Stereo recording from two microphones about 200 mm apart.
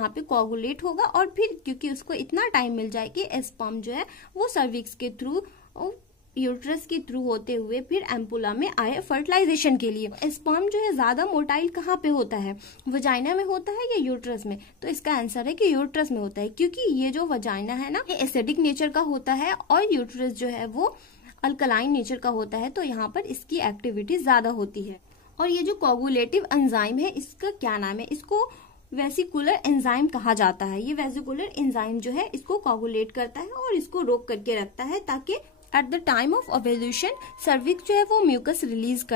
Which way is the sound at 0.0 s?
45° left (ahead or behind).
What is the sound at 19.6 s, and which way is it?
A woman's voice, 50° left (ahead or behind).